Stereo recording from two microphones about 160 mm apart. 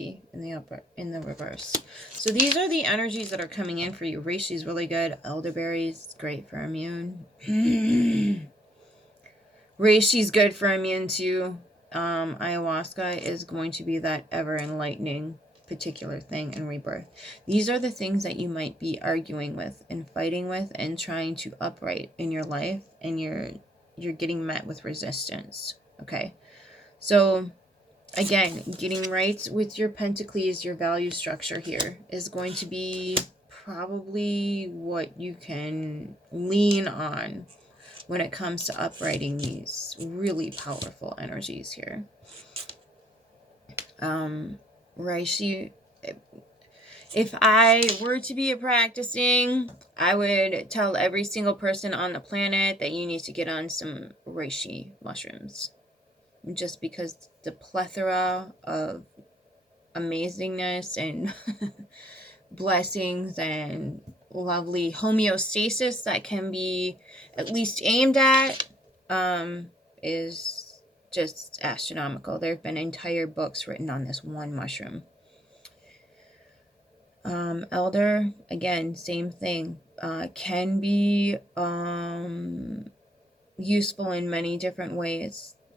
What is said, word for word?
in the upper, in the reverse. So these are the energies that are coming in for you. Reishi is really good. Elderberries, great for immune. Reishi is good for immune too. Um, ayahuasca is going to be that ever enlightening particular thing in rebirth. These are the things that you might be arguing with and fighting with and trying to upright in your life, and you're you're getting met with resistance. Okay, so again, getting right with your Pentacles, your value structure here is going to be probably what you can lean on when it comes to uprighting these really powerful energies here. Um, Reishi, if I were to be a practicing, I would tell every single person on the planet that you need to get on some Reishi mushrooms. Just because the plethora of amazingness and blessings and lovely homeostasis that can be at least aimed at um, is just astronomical. There have been entire books written on this one mushroom. Um, elder, again, same thing. Uh, can be um, useful in many different ways.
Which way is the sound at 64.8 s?
10° left (ahead or behind).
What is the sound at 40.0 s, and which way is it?
Speech, 35° right (ahead or behind).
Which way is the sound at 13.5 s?
5° left (ahead or behind).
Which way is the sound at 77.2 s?
5° left (ahead or behind).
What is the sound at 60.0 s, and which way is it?
Speech, 5° left (ahead or behind).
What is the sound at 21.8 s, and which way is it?
Speech, centre (ahead or behind).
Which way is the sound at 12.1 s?
Centre (ahead or behind).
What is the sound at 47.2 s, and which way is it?
Speech, 5° left (ahead or behind).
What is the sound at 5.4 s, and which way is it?
Speech, 5° left (ahead or behind).